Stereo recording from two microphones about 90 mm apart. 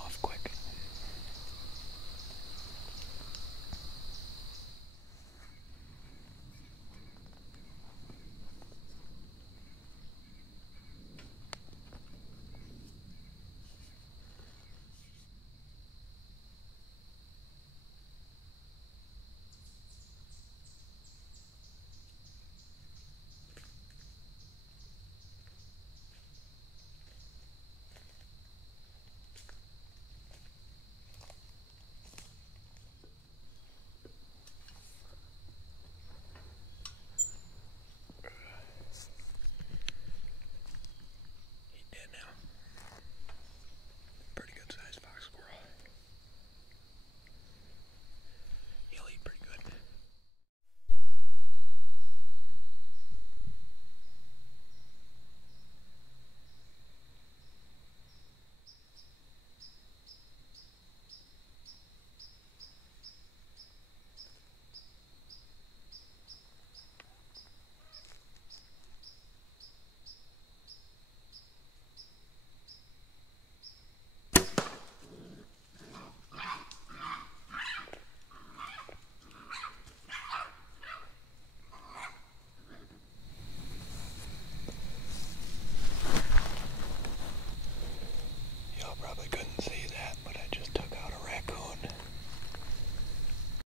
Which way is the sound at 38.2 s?
25° left (ahead or behind).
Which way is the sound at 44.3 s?
5° left (ahead or behind).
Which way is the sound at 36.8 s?
15° left (ahead or behind).